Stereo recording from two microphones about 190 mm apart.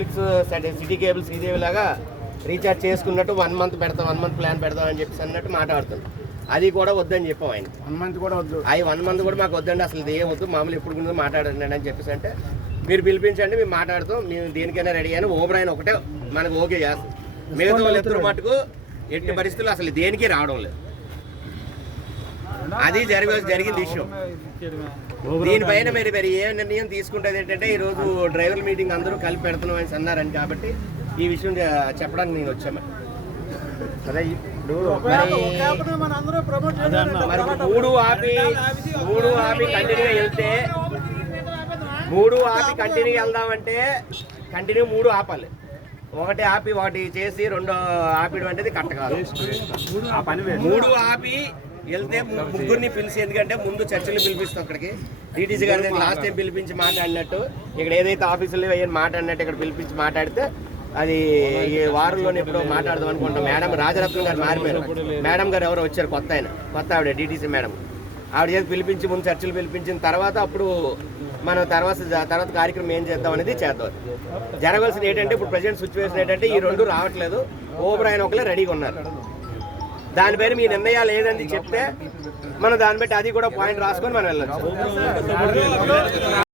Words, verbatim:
City cable Sridevi లాగా recharge చేసుకున్నట్టు one month పెడతాం వన్ మంత్ ప్లాన్ పెడతాం అని చెప్పేసి అన్నట్టు మాట్లాడుతున్నాం. అది కూడా వద్దని చెప్పాం ఆయన. వన్ మంత్ కూడా వద్దు, అవి వన్ మంత్ కూడా మాకు వద్దండి, అసలు ఏం వద్దు, మామూలు ఎప్పుడు మాట్లాడండి అని చెప్పేసి అంటే మీరు పిలిపించండి మేము మాట్లాడుతాం, మేము దేనికైనా రెడీ అని ఓబర్ ఆయన ఒకటే మనకు ఓకే చేస్తాం. మిగతా వాళ్ళు ఇద్దరు మటుకు ఎట్టి పరిస్థితులు అసలు దేనికి రావడం లేదు. అది జరిగే జరిగింది విషయం. దీనిపైన మీరు మరి ఏ నిర్ణయం తీసుకుంటుంది ఏంటంటే ఈరోజు డ్రైవర్ మీటింగ్ అందరూ కలిపి పెడుతున్నాం అని అన్నారని కాబట్టి ఈ విషయం చెప్పడానికి నేను వచ్చాము. అదే మరి మూడు ఆపి మూడు ఆపి కంటిన్యూగా వెళ్తే మూడు ఆపి కంటిన్యూగా వెళ్దామంటే కంటిన్యూ మూడు ఆపాలి. ఒకటి ఆపి ఒకటి చేసి రెండో ఆపిడం అనేది కరెక్ట్ కాదు. మూడు ఆపి వెళ్తే ముగ్గురిని పిలిచి, ఎందుకంటే ముందు చర్చలు పిలిపిస్తాం అక్కడికి. టీటీసీ గారి దగ్గర లాస్ట్ టైం పిలిపించి మాట్లాడినట్టు ఇక్కడ ఏదైతే ఆఫీసులో అయ్యని మాట్లాడినట్టు ఇక్కడ పిలిపించి మాట్లాడితే అది ఈ వారంలోనే ఎప్పుడో మాట్లాడదాం అనుకుంటాం. మేడం రాజరత్నం గారు మారిపోయారు, మేడం గారు ఎవరో వచ్చారు కొత్త ఆయన, కొత్త ఆవిడ డీటీసీ మేడం. ఆవిడ చేసి పిలిపించి ముందు చర్చలు పిలిపించిన తర్వాత అప్పుడు మనం తర్వాత తర్వాత కార్యక్రమం ఏం చేద్దాం అనేది చేద్దాం. జరగాల్సింది ఏంటంటే ఇప్పుడు ప్రజెంట్ సిచ్యువేషన్ ఏంటంటే ఈ రెండు రావట్లేదు, ఓబర్ ఆయన ఒకలే రెడీగా ఉన్నారు. దానిపైన మీ నిర్ణయాలు ఏదని చెప్తే మనం దాన్ని బట్టి అది కూడా పాయింట్ రాసుకొని మనం వెళ్ళచ్చు.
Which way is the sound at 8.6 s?
50° right (ahead or behind).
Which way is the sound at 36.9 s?
35° right (ahead or behind).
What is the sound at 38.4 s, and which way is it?
Speech, 45° right (ahead or behind).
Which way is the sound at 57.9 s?
25° right (ahead or behind).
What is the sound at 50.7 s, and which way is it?
A man's voice, 60° right (ahead or behind).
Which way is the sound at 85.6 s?
45° left (ahead or behind).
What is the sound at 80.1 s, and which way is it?
Speech, 10° left (ahead or behind).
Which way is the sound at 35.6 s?
20° right (ahead or behind).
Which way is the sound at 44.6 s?
25° left (ahead or behind).